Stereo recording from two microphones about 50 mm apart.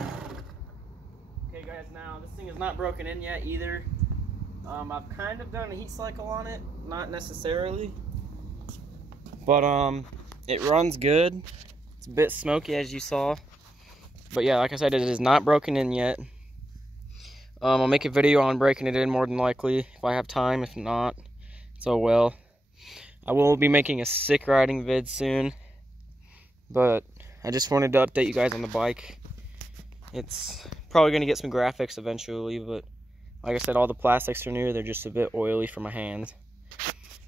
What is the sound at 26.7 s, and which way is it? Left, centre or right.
Speech, right.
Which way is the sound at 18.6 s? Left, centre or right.
Centre.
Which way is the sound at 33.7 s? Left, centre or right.
Right.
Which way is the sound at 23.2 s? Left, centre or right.
Right.